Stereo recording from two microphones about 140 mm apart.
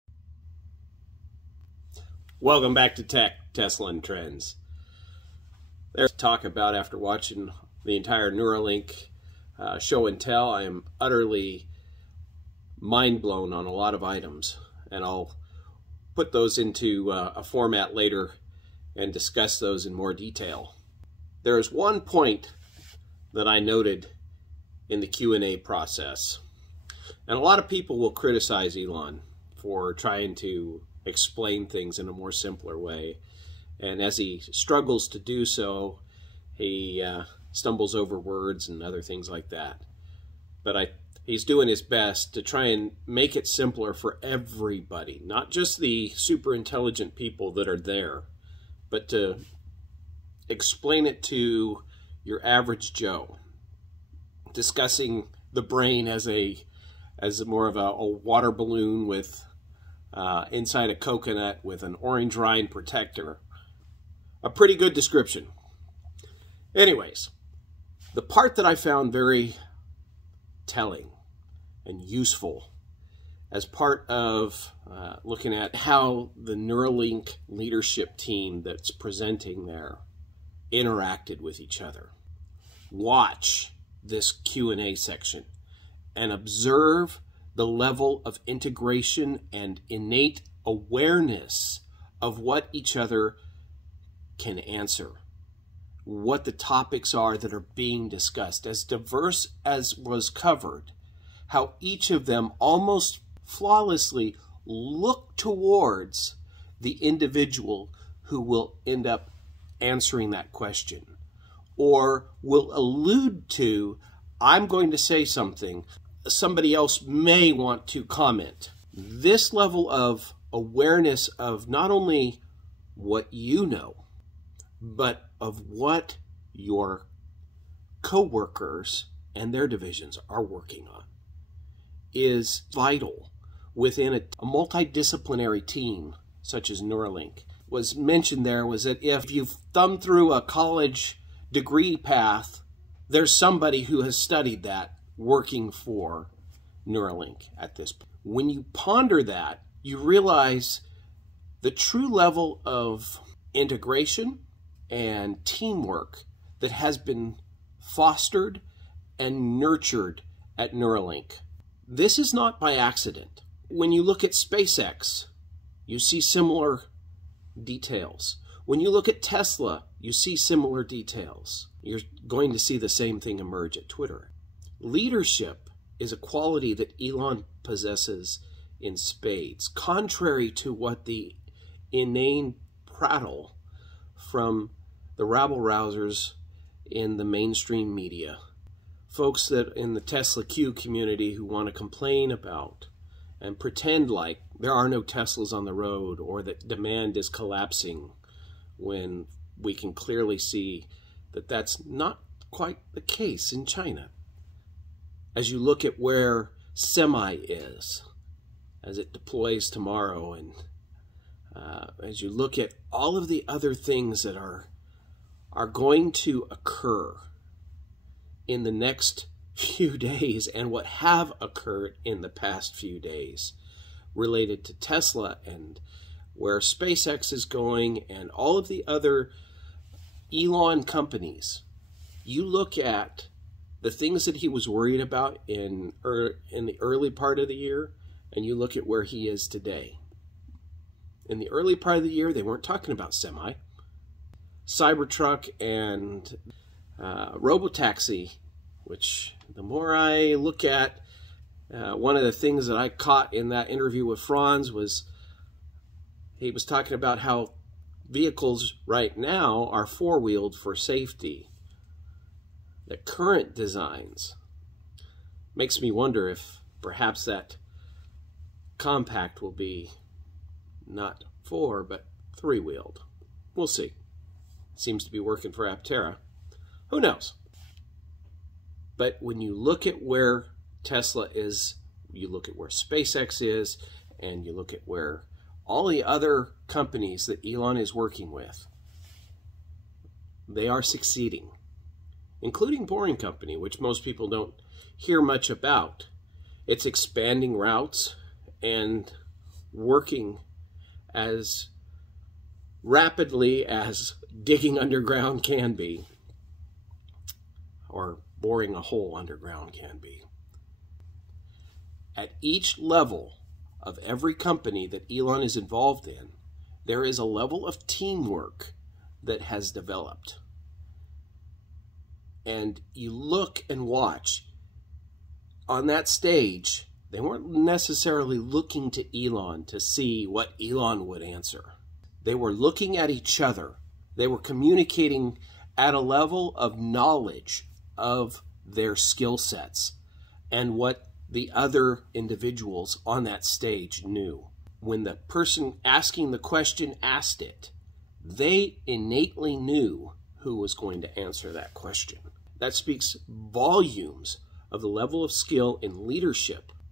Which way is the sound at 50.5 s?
35° right (ahead or behind).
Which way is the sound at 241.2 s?
35° right (ahead or behind).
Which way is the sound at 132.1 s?
30° right (ahead or behind).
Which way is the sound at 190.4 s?
35° right (ahead or behind).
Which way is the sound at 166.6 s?
35° right (ahead or behind).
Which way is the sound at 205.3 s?
35° right (ahead or behind).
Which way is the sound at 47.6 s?
35° right (ahead or behind).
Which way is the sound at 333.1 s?
30° right (ahead or behind).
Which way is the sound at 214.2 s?
35° right (ahead or behind).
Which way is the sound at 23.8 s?
30° right (ahead or behind).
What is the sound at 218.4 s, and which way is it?
Speech, 35° right (ahead or behind).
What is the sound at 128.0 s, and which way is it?
Speech, 30° right (ahead or behind).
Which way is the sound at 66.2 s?
30° right (ahead or behind).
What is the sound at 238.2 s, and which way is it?
Speech, 35° right (ahead or behind).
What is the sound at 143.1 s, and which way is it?
Speech, 35° right (ahead or behind).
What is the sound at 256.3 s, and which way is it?
Speech, 35° right (ahead or behind).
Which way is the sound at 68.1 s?
30° right (ahead or behind).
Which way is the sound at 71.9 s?
30° right (ahead or behind).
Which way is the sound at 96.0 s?
35° right (ahead or behind).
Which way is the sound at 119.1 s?
30° right (ahead or behind).